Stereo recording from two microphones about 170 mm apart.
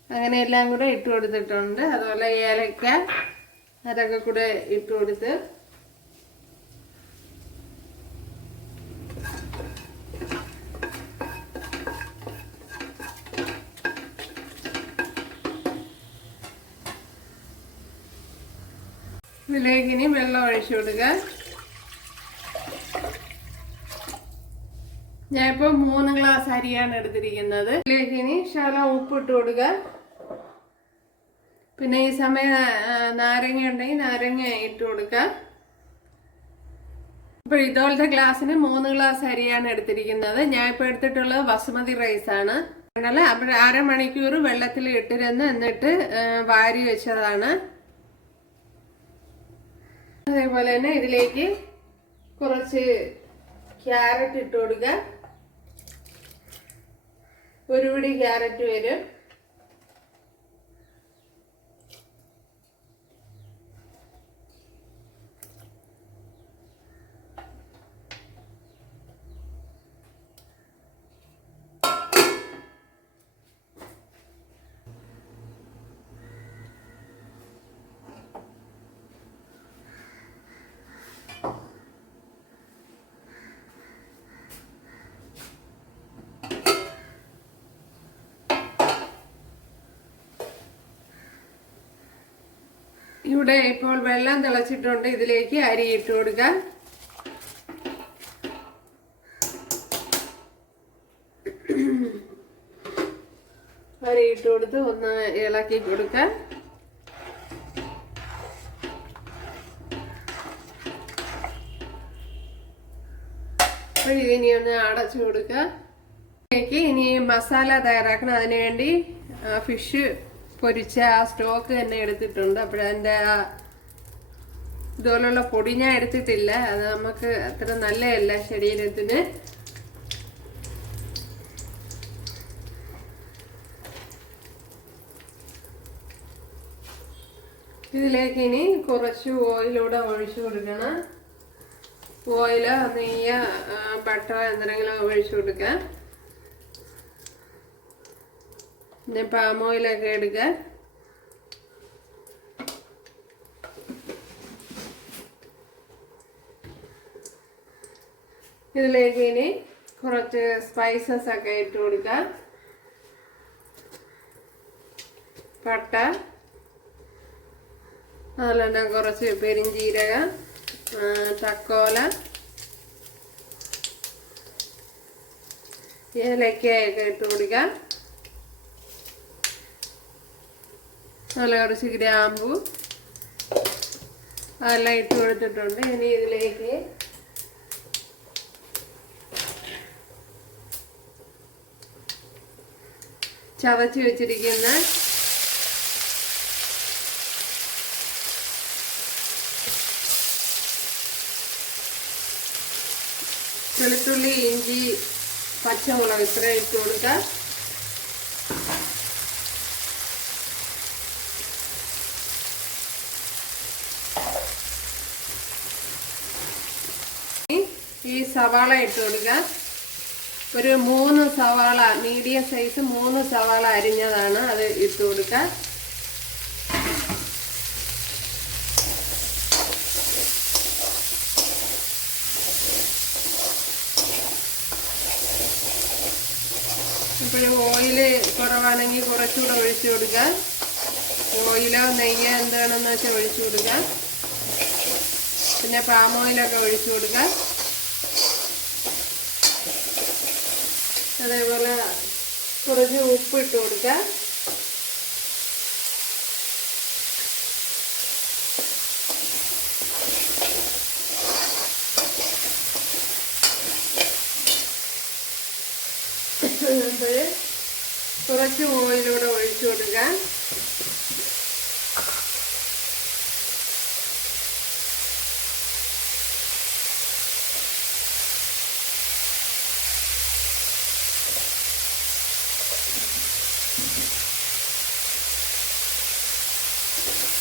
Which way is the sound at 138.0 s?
90° left.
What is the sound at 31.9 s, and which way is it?
A woman's voice, 80° left.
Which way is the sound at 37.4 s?
80° left.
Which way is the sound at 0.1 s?
55° left (ahead or behind).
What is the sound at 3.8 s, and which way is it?
Speech, 60° left (ahead or behind).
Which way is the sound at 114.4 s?
70° left (ahead or behind).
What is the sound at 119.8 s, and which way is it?
Speech, 65° left (ahead or behind).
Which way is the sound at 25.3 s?
80° left.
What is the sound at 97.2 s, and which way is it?
Dishes, 15° right (ahead or behind).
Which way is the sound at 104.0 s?
40° left (ahead or behind).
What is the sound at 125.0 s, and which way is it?
A woman's voice, 65° left (ahead or behind).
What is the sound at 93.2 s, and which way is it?
Speech, 75° left (ahead or behind).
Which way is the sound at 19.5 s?
80° left.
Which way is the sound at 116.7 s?
70° left (ahead or behind).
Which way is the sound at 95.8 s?
70° left (ahead or behind).